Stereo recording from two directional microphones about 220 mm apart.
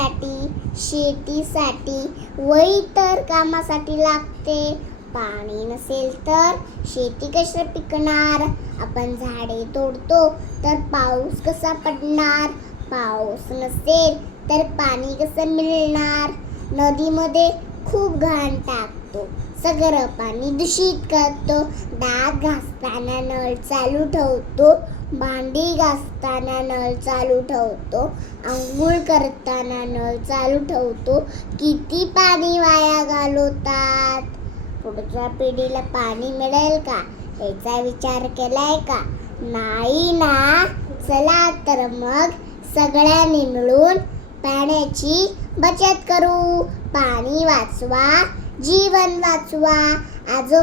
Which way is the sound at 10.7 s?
30° right (ahead or behind).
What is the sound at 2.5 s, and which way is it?
Child singing, 15° right (ahead or behind).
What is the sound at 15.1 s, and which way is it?
Child singing, 15° right (ahead or behind).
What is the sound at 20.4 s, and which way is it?
Child singing, 15° right (ahead or behind).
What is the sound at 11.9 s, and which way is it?
Child singing, 10° right (ahead or behind).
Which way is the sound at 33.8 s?
15° right (ahead or behind).